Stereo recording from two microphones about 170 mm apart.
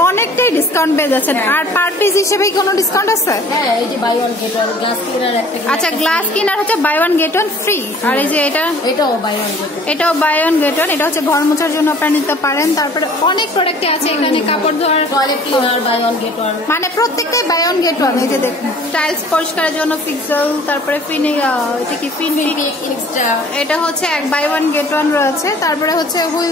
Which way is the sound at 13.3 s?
30° left (ahead or behind).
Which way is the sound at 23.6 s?
5° left (ahead or behind).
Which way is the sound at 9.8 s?
10° left (ahead or behind).